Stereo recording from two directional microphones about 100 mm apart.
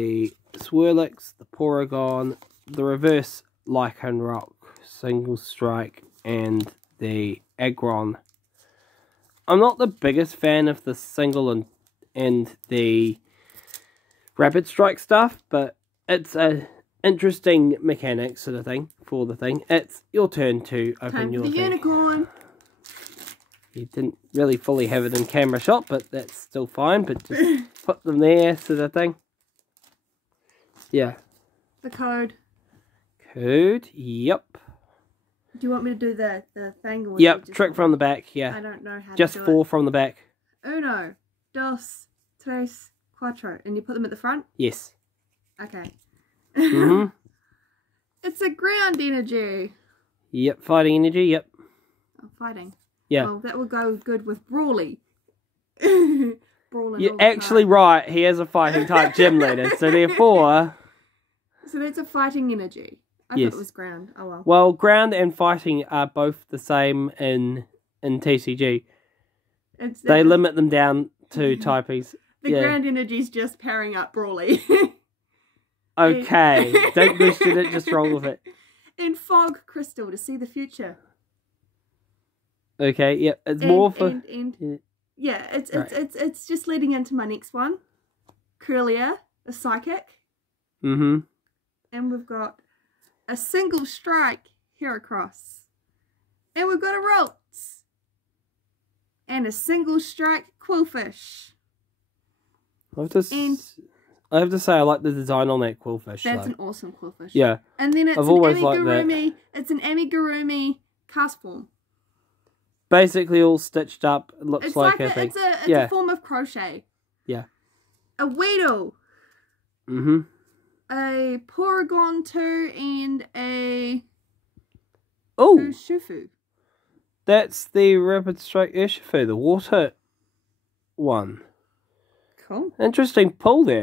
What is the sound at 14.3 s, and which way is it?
Speech, 5° left (ahead or behind).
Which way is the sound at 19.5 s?
10° right (ahead or behind).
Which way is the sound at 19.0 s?
5° left (ahead or behind).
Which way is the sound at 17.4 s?
15° right (ahead or behind).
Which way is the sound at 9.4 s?
Centre (ahead or behind).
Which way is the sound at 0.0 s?
5° left (ahead or behind).